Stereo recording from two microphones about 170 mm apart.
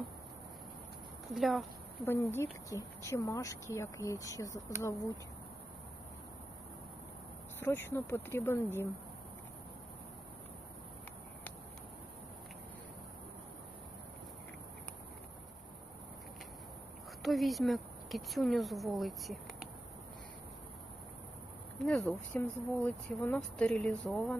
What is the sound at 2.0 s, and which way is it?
A woman's voice, 15° left (ahead or behind).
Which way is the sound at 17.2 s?
Centre (ahead or behind).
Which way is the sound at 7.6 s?
15° left (ahead or behind).